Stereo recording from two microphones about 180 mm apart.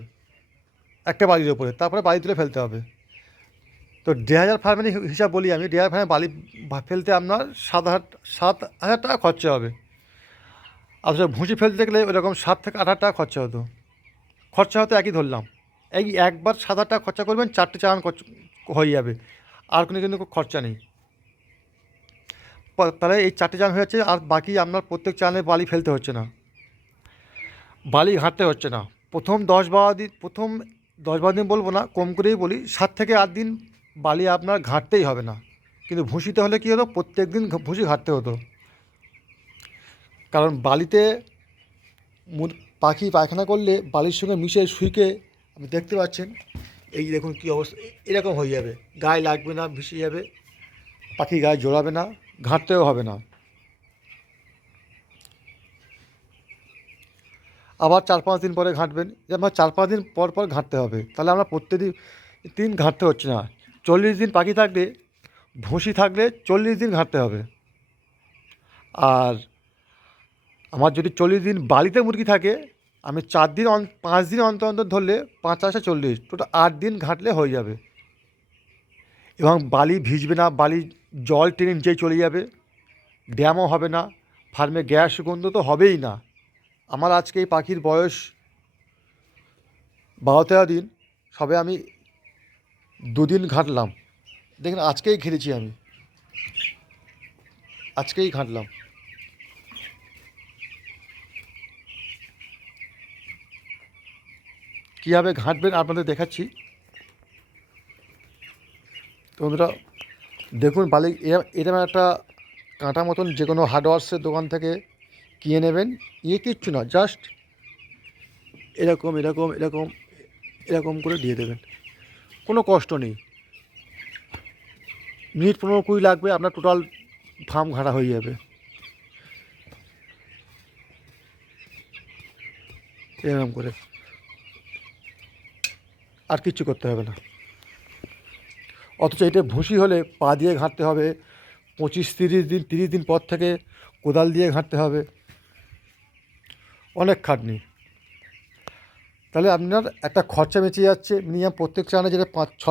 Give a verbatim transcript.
একটা বালির ওপরে, তারপরে বালি তুলে ফেলতে হবে। তো দেড় হাজার ফার্মের হিসাব বলি আমি, দেড় হাজার ফার্মে বালি ফেলতে আপনার সাত হাজার সাত হাজার টাকা খরচা হবে। অথচ ভুসি ফেলতে গেলে ওইরকম সাত থেকে আট হাজার টাকা খরচা হতো, খরচা হতো একই ধরলাম। এই একবার সাত হাজার টাকা খরচা করবেন, চারটে চালান হয়ে যাবে, আর কোনো কিন্তু খরচা নেই। তাহলে এই চারটে চালান হয়ে যাচ্ছে, আর বাকি আপনার প্রত্যেক চালানে বালি ফেলতে হচ্ছে না, বালি ঘাঁটতে হচ্ছে না। প্রথম দশ বারো দিন প্রথম দশ বারো দিন বলবো না, কম করেই বলি, সাত থেকে আট দিন বালি আপনার ঘাঁটতেই হবে না। কিন্তু ভুসিতে হলে কী হতো, প্রত্যেক দিন ভুসি ঘাঁটতে হতো। কারণ বালিতে পাখি পায়খানা করলে বালির সঙ্গে মিশে শুইকে আপনি দেখতে পাচ্ছেন, এই দেখুন কী অবস্থা, এরকম হয়ে যাবে, গায়ে লাগবে না, মিশে যাবে, পাখি গায়ে জড়াবে না, ঘাঁটতেও হবে না। আবার চার পাঁচ দিন পরে ঘাঁটবেন, যে আপনার চার পাঁচ দিন পর পর ঘাঁটতে হবে, তাহলে আমরা প্রত্যেকদিন দিন ঘাঁটতে হচ্ছে না। চল্লিশ দিন পাখি থাকলে, ভুসি থাকলে চল্লিশ দিন ঘাঁটতে হবে। আর আমার যদি চল্লিশ দিন বালিতে মুরগি থাকে, আমি চার দিন পাঁচ দিন অন্তর অন্তর ধরলে পাঁচ আসে চল্লিশ, টোটাল আট দিন ঘাঁটলে হয়ে যাবে। এবং বালি ভিজবে না, বালি জল টেনে নিচেই চলে যাবে, ড্যামও হবে না, ফার্মে গ্যাস গন্ধ তো হবেই না। আমার আজকে এই পাখির বয়স বারো তেরো দিন, সবে আমি দুদিন ঘাঁটলাম, দেখুন আজকেই ঘিরেছি, আমি আজকেই ঘাঁটলাম। কীভাবে ঘাঁটবেন আপনাদের দেখাচ্ছি। তো বন্ধুরা দেখুন, বালি এরকম একটা কাঁটা মতন যে কোনো হার্ডওয়ার্সের দোকান থেকে কিনে নেবেন, ইয়ে কিচ্ছু না, জাস্ট এরকম এরকম এরকম এরকম করে দিয়ে দেবেন, কোনো কষ্ট নেই। মিনিট পনেরো কুড়ি লাগবে, আপনার টোটাল ফার্ম ঘাঁটা হয়ে যাবে। এরকম করে আর কিচ্ছু করতে হবে না। অথচ এটা ভুসি হলে পা দিয়ে ঘাঁটতে হবে, পঁচিশ তিরিশ দিন তিরিশ দিন পর থেকে কোদাল দিয়ে ঘাঁটতে হবে, অনেক খাটনি। তাহলে আপনার একটা খরচা বেঁচে যাচ্ছে, মিনিমাম প্রত্যেক চালানে যেটা পাঁচ ছ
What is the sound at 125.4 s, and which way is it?
Speech, centre (ahead or behind).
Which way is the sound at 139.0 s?
10° left (ahead or behind).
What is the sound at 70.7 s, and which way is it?
Speech, 10° left (ahead or behind).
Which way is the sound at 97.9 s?
Centre (ahead or behind).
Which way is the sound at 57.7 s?
15° left (ahead or behind).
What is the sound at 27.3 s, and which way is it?
Speech, 10° left (ahead or behind).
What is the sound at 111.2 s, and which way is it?
Speech, 5° left (ahead or behind).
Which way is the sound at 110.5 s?
5° right (ahead or behind).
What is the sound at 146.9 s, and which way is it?
Speech, 5° left (ahead or behind).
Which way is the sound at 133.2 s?
Centre (ahead or behind).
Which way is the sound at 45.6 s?
20° left (ahead or behind).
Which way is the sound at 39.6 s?
15° left (ahead or behind).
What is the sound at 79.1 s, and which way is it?
Speech, 15° left (ahead or behind).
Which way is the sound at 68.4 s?
10° left (ahead or behind).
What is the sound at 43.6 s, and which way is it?
Speech, 30° left (ahead or behind).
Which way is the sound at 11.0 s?
10° left (ahead or behind).